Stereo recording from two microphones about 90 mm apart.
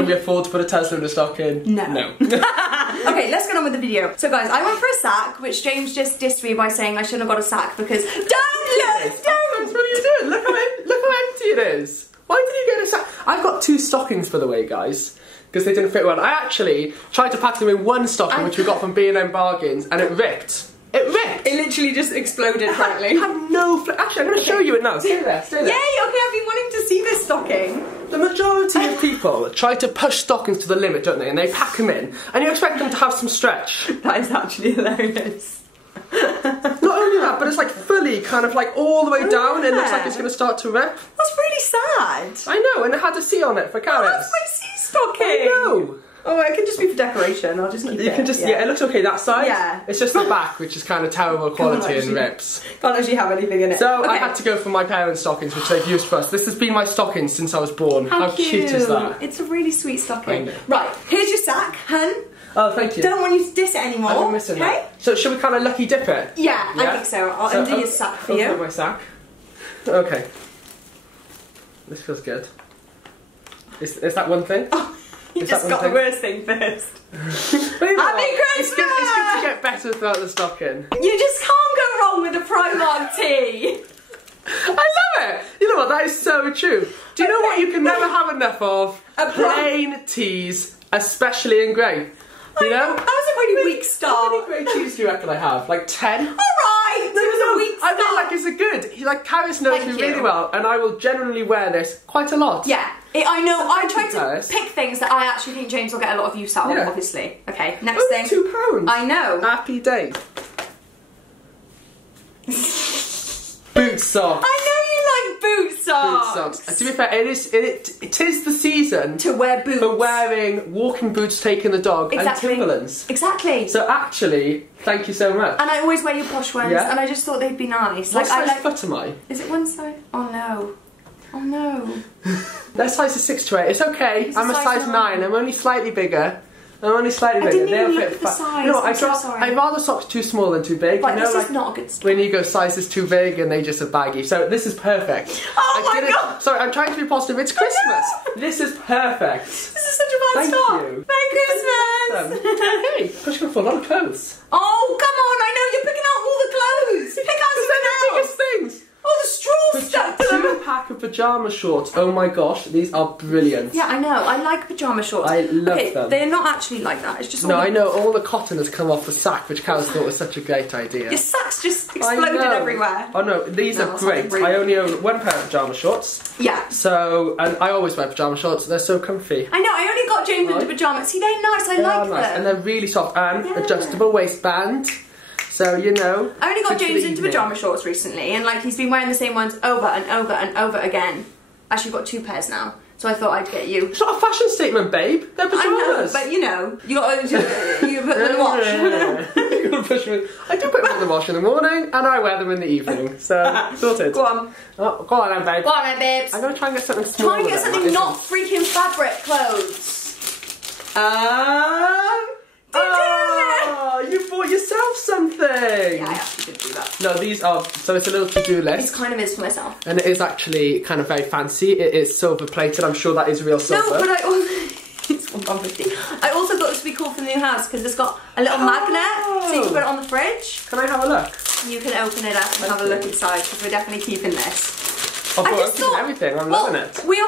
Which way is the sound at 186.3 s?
10° left (ahead or behind).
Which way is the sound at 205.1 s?
20° right (ahead or behind).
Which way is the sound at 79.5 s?
10° right (ahead or behind).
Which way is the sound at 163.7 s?
15° left (ahead or behind).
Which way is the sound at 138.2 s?
10° left (ahead or behind).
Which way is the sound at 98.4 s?
5° right (ahead or behind).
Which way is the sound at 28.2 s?
30° right (ahead or behind).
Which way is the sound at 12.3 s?
15° right (ahead or behind).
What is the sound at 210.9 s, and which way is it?
A woman's voice, 10° left (ahead or behind).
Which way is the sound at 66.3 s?
10° left (ahead or behind).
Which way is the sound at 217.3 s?
15° right (ahead or behind).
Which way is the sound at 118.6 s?
10° right (ahead or behind).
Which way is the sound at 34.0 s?
15° left (ahead or behind).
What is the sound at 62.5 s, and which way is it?
Speech, 5° right (ahead or behind).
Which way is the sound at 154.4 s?
10° left (ahead or behind).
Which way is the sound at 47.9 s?
15° right (ahead or behind).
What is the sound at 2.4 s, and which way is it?
Speech, 10° left (ahead or behind).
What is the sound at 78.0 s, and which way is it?
A woman's voice, 5° left (ahead or behind).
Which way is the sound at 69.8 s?
15° right (ahead or behind).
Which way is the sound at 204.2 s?
15° left (ahead or behind).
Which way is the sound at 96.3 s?
15° left (ahead or behind).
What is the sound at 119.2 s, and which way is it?
A woman's voice, 10° left (ahead or behind).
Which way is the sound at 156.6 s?
10° left (ahead or behind).